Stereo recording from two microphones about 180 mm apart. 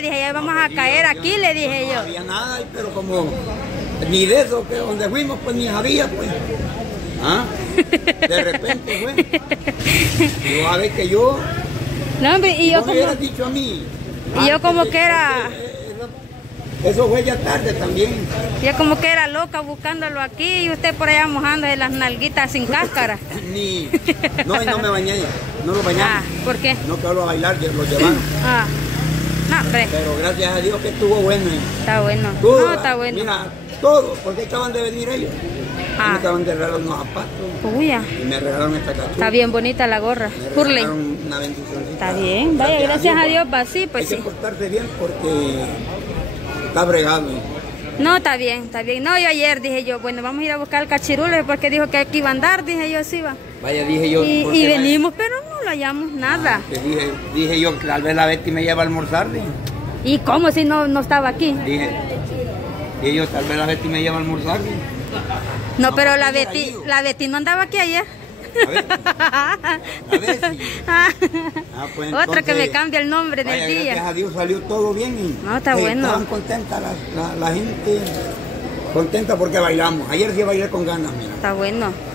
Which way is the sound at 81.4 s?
5° left (ahead or behind).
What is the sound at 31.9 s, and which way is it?
Speech, 5° right (ahead or behind).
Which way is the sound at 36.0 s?
5° right (ahead or behind).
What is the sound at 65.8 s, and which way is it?
A woman's voice, 10° left (ahead or behind).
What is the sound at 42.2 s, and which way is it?
Speech, 30° right (ahead or behind).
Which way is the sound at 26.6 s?
15° right (ahead or behind).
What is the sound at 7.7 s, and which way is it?
Speech, 10° right (ahead or behind).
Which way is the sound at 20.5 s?
10° right (ahead or behind).